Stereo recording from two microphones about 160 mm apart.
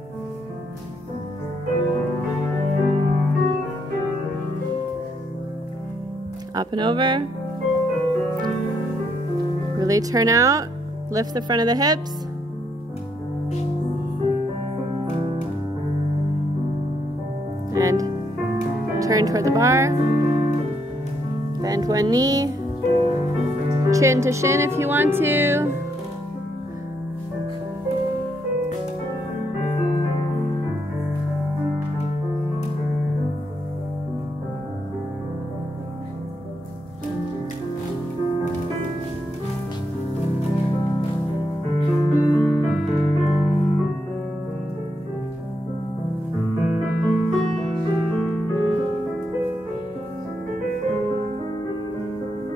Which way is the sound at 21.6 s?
25° right (ahead or behind).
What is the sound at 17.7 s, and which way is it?
Speech, 20° right (ahead or behind).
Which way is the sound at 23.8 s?
20° right (ahead or behind).